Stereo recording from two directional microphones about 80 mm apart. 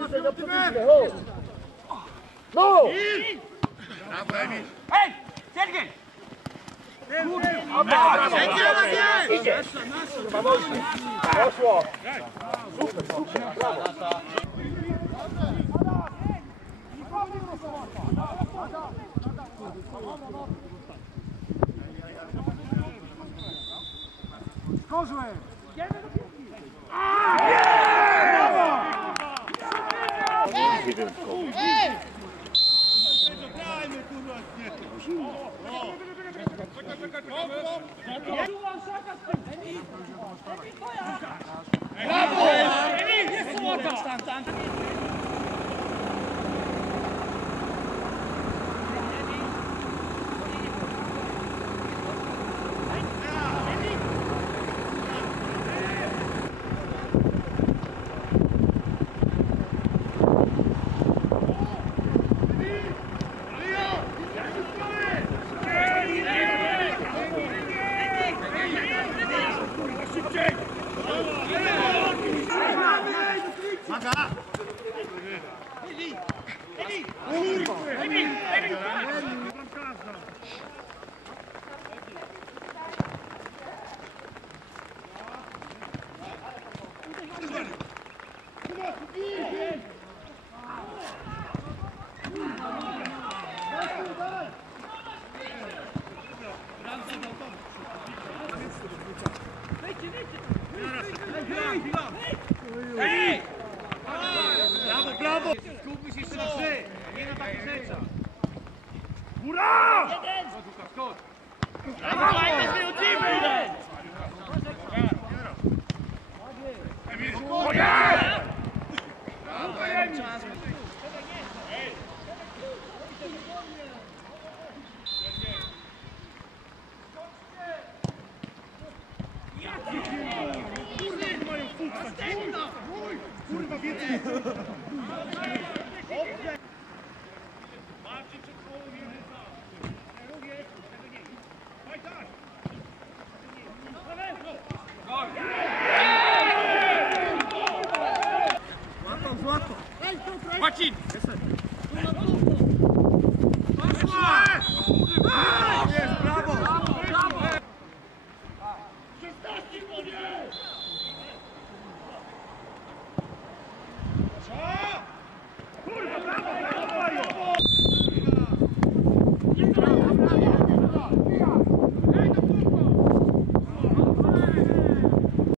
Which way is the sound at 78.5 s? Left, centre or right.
Centre.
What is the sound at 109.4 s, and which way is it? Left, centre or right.
Speech, left.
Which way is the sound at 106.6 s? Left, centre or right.
Right.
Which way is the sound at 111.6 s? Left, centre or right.
Centre.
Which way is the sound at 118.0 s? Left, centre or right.
Centre.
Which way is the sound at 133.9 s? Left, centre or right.
Centre.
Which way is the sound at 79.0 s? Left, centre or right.
Right.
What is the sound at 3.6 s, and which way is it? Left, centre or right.
Chop, centre.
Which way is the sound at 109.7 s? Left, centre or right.
Left.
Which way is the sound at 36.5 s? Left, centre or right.
Centre.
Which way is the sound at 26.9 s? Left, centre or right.
Centre.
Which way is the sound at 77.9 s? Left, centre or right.
Centre.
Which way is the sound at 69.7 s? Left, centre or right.
Left.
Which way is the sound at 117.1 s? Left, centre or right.
Centre.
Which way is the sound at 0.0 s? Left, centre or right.
Left.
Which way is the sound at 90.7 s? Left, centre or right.
Centre.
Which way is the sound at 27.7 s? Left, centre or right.
Right.